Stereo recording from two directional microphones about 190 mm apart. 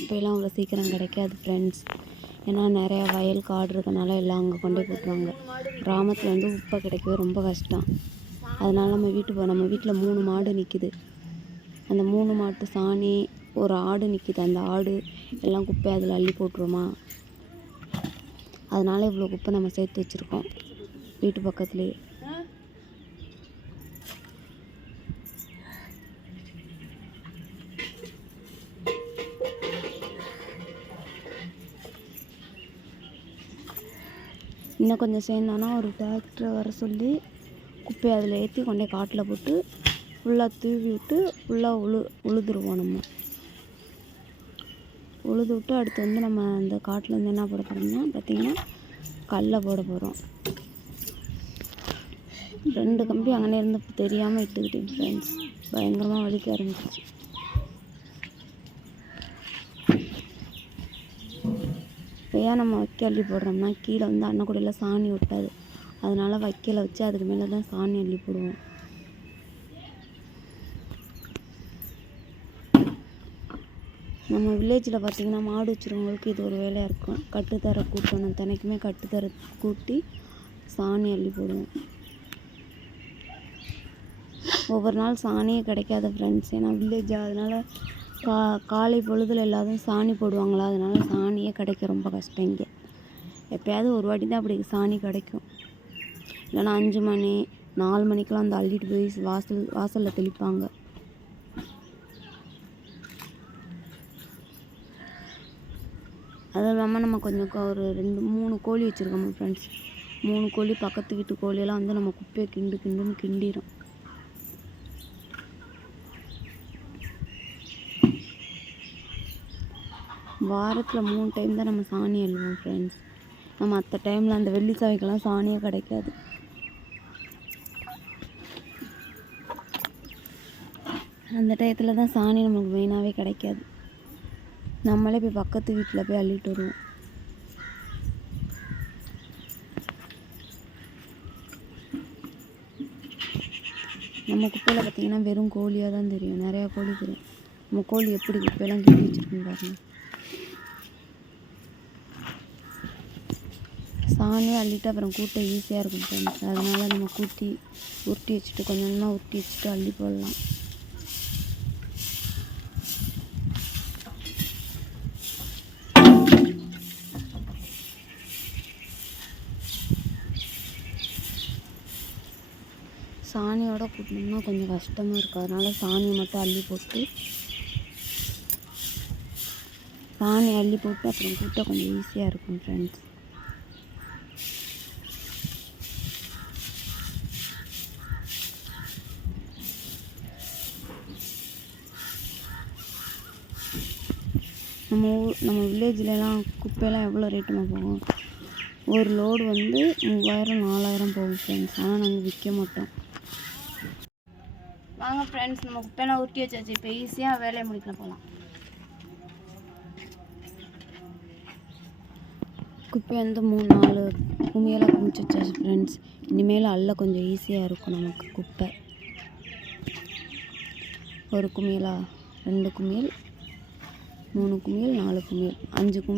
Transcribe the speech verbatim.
இப்போலாம் அவ்வளோ சீக்கிரம் கிடைக்காது ஃப்ரெண்ட்ஸ். ஏன்னா நிறையா வயல் காடு இருக்கனால எல்லாம் அங்கே கொண்டே போட்டுருவாங்க. கிராமத்தில் வந்து உப்பை கிடைக்கவே ரொம்ப கஷ்டம். அதனால் நம்ம வீட்டு நம்ம வீட்டில் மூணு மாடு நிற்கிது. அந்த மூணு மாட்டு சாணி, ஒரு ஆடு நிற்கிது, அந்த ஆடு எல்லாம் குப்பை அதில் அள்ளி போட்டுருவோமா. அதனால் இவ்வளோ குப்பை நம்ம சேர்த்து வச்சுருக்கோம் வீட்டு பக்கத்துலேயே. இன்னும் கொஞ்சம் சேர்ந்தோன்னா ஒரு டிராக்டரை வர சொல்லி குப்பையை அதில் ஏற்றி கொண்டே காட்டில் போட்டு ஃபுல்லாக தூவி விட்டு ஃபுல்லாக உழு உழுதுருவோம். நம்ம உழுது விட்டு அடுத்து வந்து நம்ம அந்த காட்டில் வந்து என்ன போட போகிறோம்னா பார்த்திங்கன்னா கடலை போட போகிறோம். ரெண்டு கம்பி அங்கே இருந்து தெரியாமல் இட்டுக்கிட்டேன் ஃப்ரெண்ட்ஸ். பயங்கரமாக வலிக்க ஆரம்பிச்சிச்சு. இப்போ ஏன் நம்ம வைக்க அள்ளி போடுறோம்னா கீழே வந்து அன்னக்கூடையில் சாணி ஒட்டாது. அதனால் வைக்கல வச்சு அதுக்கு மேலே தான் சாணி அள்ளி போடுவோம். நம்ம வில்லேஜில் பார்த்திங்கன்னா மாடு வச்சுருவங்களுக்கு இது ஒரு வேலையாக இருக்கும். கட்டுத்தர கூட்டணும், தினைக்குமே கட்டுத்தர கூட்டி சாணி அள்ளி போடுவோம். ஒவ்வொரு நாள் சாணியே கிடைக்காத ஃப்ரெண்ட்ஸ். ஏன்னா வில்லேஜ் அதனால் கா காலை பொழுதில் எல்லாரும் சாணி போடுவாங்களா, அதனால் சாணியே கிடைக்க ரொம்ப கஷ்டம். இங்கே எப்போயாவது ஒரு வாட்டி தான் அப்படி சாணி கிடைக்கும். இல்லைன்னா அஞ்சு மணி நாலு மணிக்கெலாம் அந்த அள்ளிட்டு போய் வாசல் வாசலில் தெளிப்பாங்க. அதுவும் இல்லாமல் நம்ம கொஞ்சம் ஒரு ரெண்டு மூணு கோழி வச்சுருக்கோம் ஃப்ரெண்ட்ஸ். மூணு கோழி பக்கத்து வீட்டு கோழியெல்லாம் வந்து நம்ம குப்பையை கிண்டு கிண்டுன்னு கிண்டிடும். வாரத்தில் மூணு டைம் தான் நம்ம சாணி அள்ளுவோம் ஃப்ரெண்ட்ஸ். நம்ம மற்ற டைமில் அந்த வெள்ளி சாய்க்கெல்லாம் சாணியே கிடைக்காது. அந்த டயத்தில் தான் சாணி நமக்கு மெயினாகவே கிடைக்காது. நம்மளே போய் பக்கத்து வீட்டில் போய் அள்ளிட்டு வருவோம். நம்ம குப்பையில் பார்த்திங்கன்னா வெறும் கோழியாக தான் தெரியும். நிறையா கோழி தெரியும். நம்ம கோழி எப்படி குப்பையெல்லாம் கிண்டி வச்சுருக்கோம் பாருங்கள். சாணியை அள்ளிட்டு அப்புறம் கூட்ட ஈஸியாக இருக்கும் ஃப்ரெண்ட்ஸ். அதனால் நம்ம கூட்டி உருட்டி வச்சுட்டு கொஞ்சம் கொஞ்சமாக உருட்டி வச்சுட்டு அள்ளி போடலாம். சாணியோட கூட்டணும்னா கொஞ்சம் கஷ்டமாக இருக்கும். அதனால் சாணியை மட்டும் அள்ளி போட்டு சாணி அள்ளி போட்டு அப்புறம் கூட்ட கொஞ்சம் ஈஸியாக இருக்கும் ஃப்ரெண்ட்ஸ். நம்ம ஊர் நம்ம வில்லேஜ்லலாம் குப்பையெல்லாம் எவ்வளோ ரேட்டுமா போகும். ஒரு லோடு வந்து மூவாயிரம் நாலாயிரம் போகும் ஃப்ரெண்ட்ஸ். ஆனால் நாங்கள் விற்க மாட்டோம். வாங்க ஃப்ரெண்ட்ஸ், நம்ம குப்பையெல்லாம் உருட்டி வச்சாச்சு. இப்போ ஈஸியாக வேலையை முடிக்கல போகலாம். குப்பை வந்து மூணு நாலு குமியெல்லாம் குமிச்சு வச்சாச்சு ஃப்ரெண்ட்ஸ். இனிமேல் அள்ள கொஞ்சம் ஈஸியாக இருக்கும் நமக்கு குப்பை. ஒரு குமியலா, ரெண்டு குமியல், மூணு குமியல், நாலு குமியல், அஞ்சு குமியல்.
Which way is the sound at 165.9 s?
20° left (ahead or behind).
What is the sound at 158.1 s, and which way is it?
Speech, 10° right (ahead or behind).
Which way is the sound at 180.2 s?
20° right (ahead or behind).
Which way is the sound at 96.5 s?
10° right (ahead or behind).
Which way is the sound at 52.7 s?
15° right (ahead or behind).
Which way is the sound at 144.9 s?
15° right (ahead or behind).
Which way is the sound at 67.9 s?
15° right (ahead or behind).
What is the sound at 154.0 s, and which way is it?
Speech, 15° right (ahead or behind).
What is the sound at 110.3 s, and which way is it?
Speech, 10° left (ahead or behind).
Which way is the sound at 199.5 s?
20° right (ahead or behind).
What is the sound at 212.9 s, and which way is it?
Speech, 20° right (ahead or behind).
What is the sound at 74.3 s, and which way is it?
Speech, 10° right (ahead or behind).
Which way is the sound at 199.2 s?
Centre (ahead or behind).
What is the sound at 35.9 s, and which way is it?
Speech, 20° right (ahead or behind).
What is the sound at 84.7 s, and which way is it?
Speech, 15° right (ahead or behind).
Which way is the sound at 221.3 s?
20° right (ahead or behind).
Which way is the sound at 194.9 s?
Centre (ahead or behind).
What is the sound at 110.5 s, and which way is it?
Speech, 10° right (ahead or behind).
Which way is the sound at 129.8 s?
70° right (ahead or behind).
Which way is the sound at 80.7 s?
15° right (ahead or behind).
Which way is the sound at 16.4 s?
10° right (ahead or behind).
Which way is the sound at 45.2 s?
10° right (ahead or behind).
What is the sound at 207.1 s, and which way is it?
Speech, centre (ahead or behind).